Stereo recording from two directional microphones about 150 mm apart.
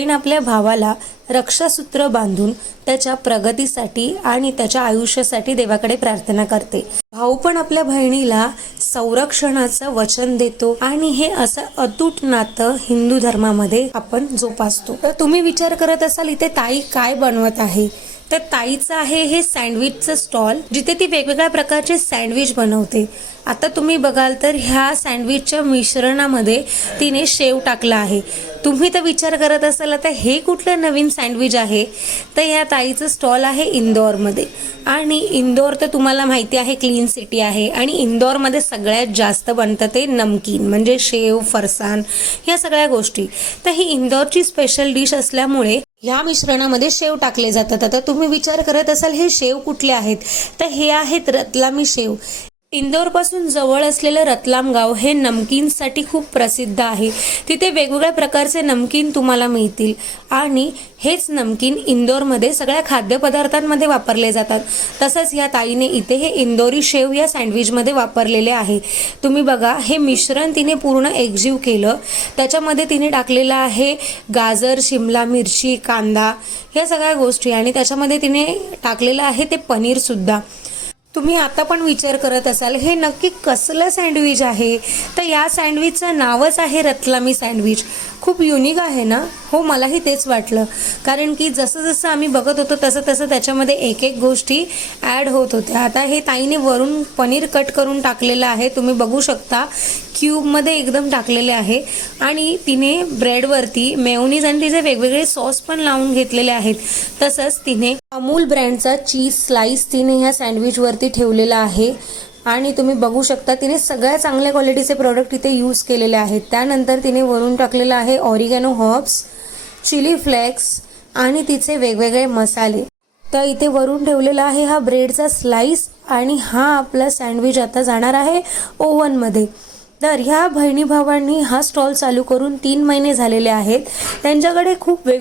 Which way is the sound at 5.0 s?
5° right (ahead or behind).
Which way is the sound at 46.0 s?
30° right (ahead or behind).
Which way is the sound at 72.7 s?
35° left (ahead or behind).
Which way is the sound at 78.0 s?
35° left (ahead or behind).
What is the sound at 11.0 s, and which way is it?
A woman's voice, 10° right (ahead or behind).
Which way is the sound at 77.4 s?
20° right (ahead or behind).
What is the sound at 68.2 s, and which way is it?
A woman's voice, 30° left (ahead or behind).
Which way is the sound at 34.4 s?
10° right (ahead or behind).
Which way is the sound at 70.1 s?
40° left (ahead or behind).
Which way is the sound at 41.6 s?
20° right (ahead or behind).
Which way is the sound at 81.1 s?
25° right (ahead or behind).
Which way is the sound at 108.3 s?
25° right (ahead or behind).